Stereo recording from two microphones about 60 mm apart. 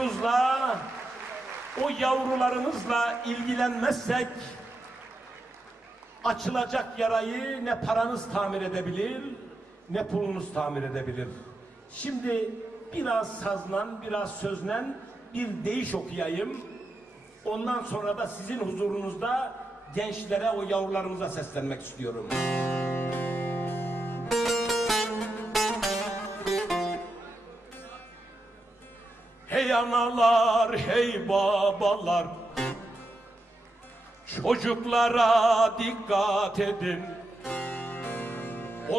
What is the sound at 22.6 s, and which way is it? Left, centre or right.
Music, left.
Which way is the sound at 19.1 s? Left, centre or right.
Centre.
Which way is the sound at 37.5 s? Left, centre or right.
Left.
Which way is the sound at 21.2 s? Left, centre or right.
Left.